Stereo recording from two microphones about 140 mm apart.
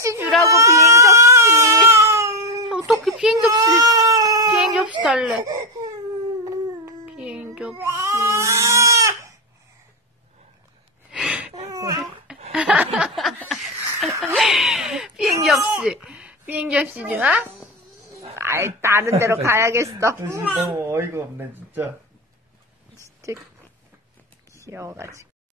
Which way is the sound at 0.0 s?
20° right (ahead or behind).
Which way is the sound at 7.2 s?
5° right (ahead or behind).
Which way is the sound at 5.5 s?
25° right (ahead or behind).